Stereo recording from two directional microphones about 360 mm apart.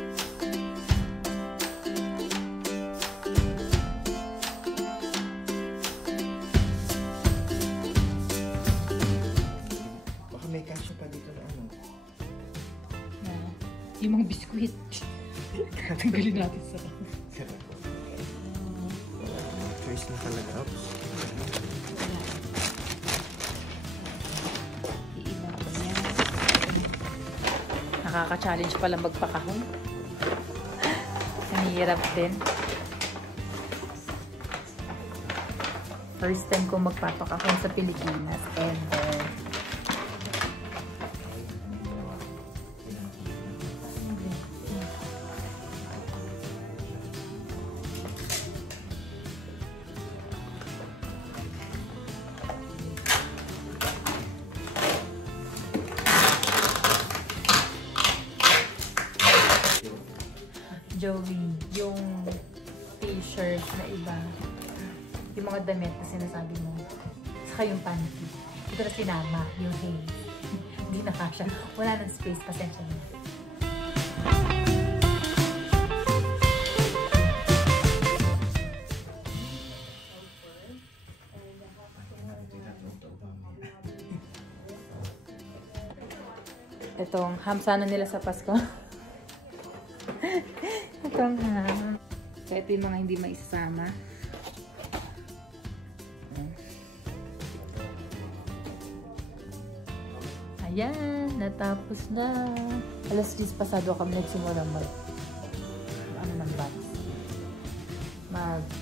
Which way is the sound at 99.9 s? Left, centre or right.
Centre.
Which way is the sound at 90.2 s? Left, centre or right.
Centre.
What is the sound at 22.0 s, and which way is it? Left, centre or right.
Music, centre.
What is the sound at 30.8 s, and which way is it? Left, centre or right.
Music, centre.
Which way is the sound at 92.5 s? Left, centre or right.
Centre.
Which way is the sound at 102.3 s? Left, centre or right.
Centre.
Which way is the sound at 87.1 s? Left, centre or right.
Centre.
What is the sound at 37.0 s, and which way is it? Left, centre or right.
Speech, centre.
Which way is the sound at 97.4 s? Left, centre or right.
Centre.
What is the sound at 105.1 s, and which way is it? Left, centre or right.
Music, centre.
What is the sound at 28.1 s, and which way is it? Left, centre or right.
Speech, centre.